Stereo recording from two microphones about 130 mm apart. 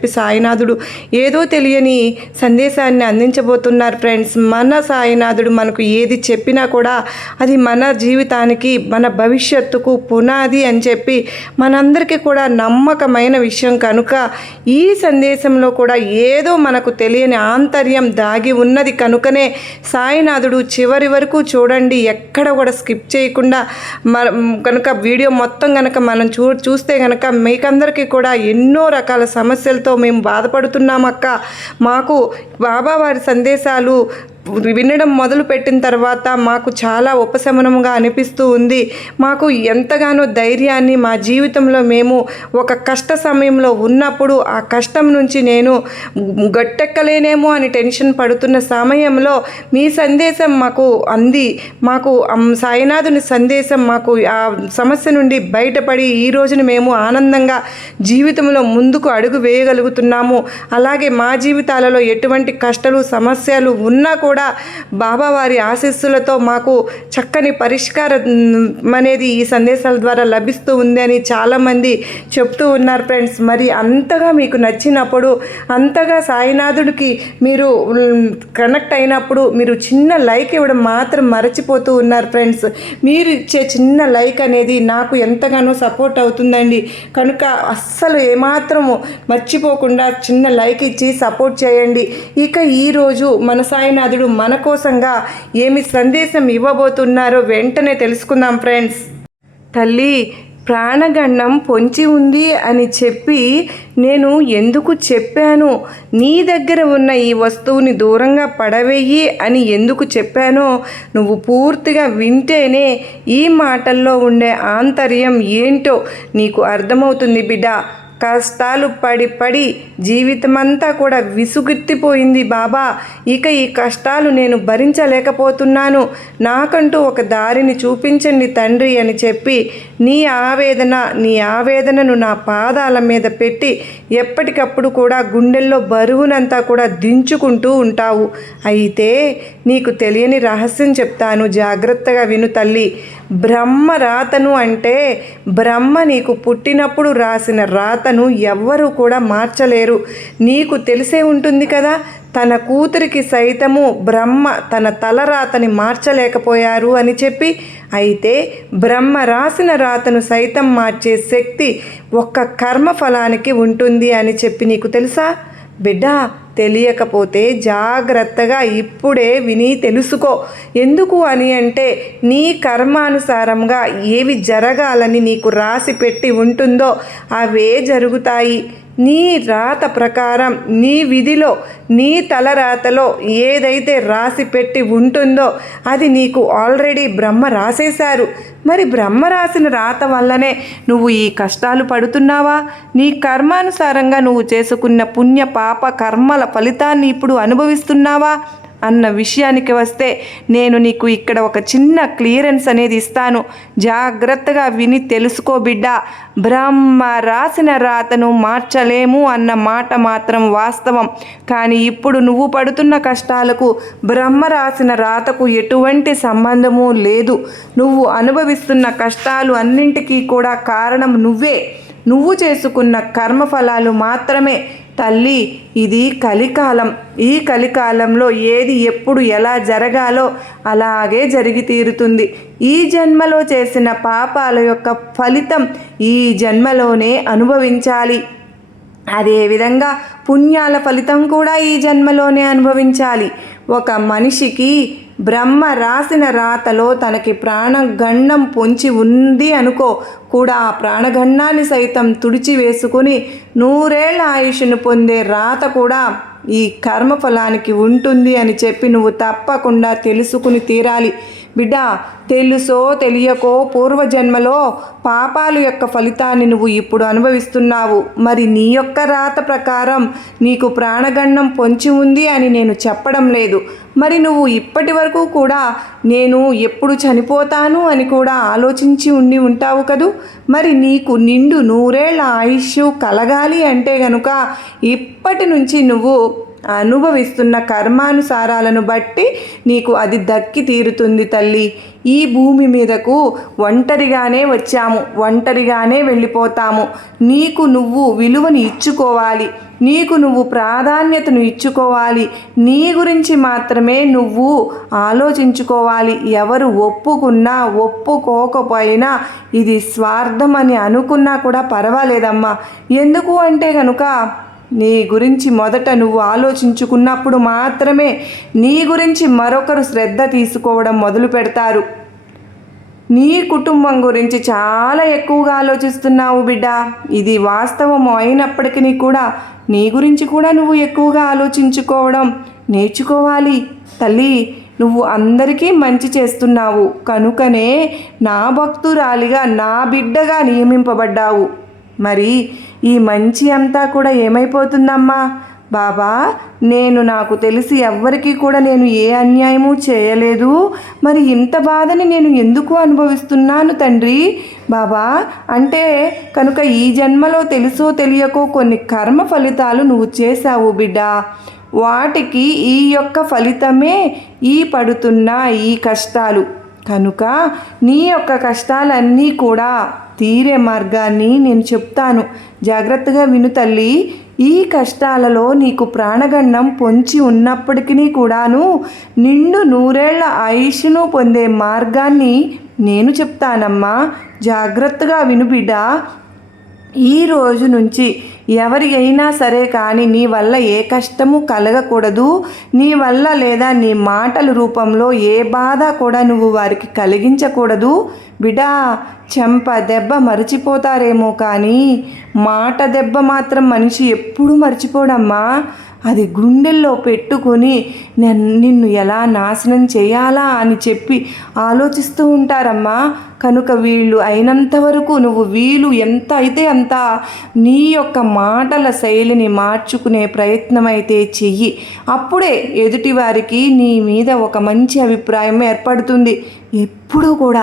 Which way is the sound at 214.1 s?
15° left (ahead or behind).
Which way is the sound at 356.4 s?
30° left (ahead or behind).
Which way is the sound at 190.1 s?
20° left (ahead or behind).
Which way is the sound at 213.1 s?
30° left (ahead or behind).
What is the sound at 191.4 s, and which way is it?
A woman's voice, 15° right (ahead or behind).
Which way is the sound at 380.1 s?
25° left (ahead or behind).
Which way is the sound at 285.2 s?
30° left (ahead or behind).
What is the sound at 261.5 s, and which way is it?
Speech, 35° left (ahead or behind).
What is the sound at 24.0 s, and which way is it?
A man's voice, centre (ahead or behind).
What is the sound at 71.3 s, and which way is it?
Speech, 5° left (ahead or behind).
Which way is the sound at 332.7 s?
25° left (ahead or behind).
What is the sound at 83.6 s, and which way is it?
Speech, 30° left (ahead or behind).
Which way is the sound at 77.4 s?
35° left (ahead or behind).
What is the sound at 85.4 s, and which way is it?
Speech, 45° left (ahead or behind).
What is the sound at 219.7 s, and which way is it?
A woman's voice, 20° left (ahead or behind).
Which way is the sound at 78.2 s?
10° left (ahead or behind).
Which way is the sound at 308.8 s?
20° left (ahead or behind).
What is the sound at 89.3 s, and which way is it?
Speech, 55° left (ahead or behind).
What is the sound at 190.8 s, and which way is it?
A woman's voice, 5° right (ahead or behind).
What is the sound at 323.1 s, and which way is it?
A woman's voice, 25° left (ahead or behind).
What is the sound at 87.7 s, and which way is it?
A woman's voice, 25° left (ahead or behind).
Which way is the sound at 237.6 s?
20° left (ahead or behind).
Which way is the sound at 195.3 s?
10° right (ahead or behind).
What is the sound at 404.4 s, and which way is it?
A woman's voice, 30° left (ahead or behind).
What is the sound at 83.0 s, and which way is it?
A woman's voice, 60° left (ahead or behind).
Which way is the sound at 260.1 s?
45° left (ahead or behind).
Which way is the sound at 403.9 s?
20° left (ahead or behind).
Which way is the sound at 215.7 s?
10° left (ahead or behind).